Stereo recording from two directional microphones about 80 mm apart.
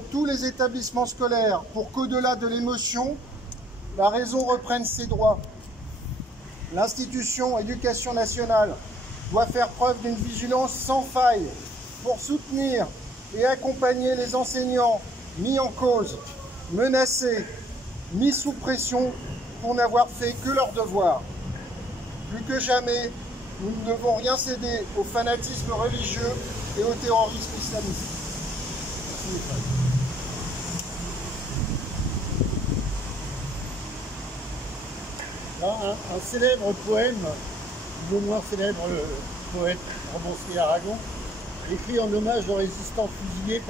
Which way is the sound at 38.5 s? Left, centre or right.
Right.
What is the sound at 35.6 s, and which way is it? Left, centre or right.
Speech, right.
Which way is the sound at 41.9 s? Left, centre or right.
Right.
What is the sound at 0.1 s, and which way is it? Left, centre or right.
Speech, right.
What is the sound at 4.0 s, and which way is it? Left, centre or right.
Speech, right.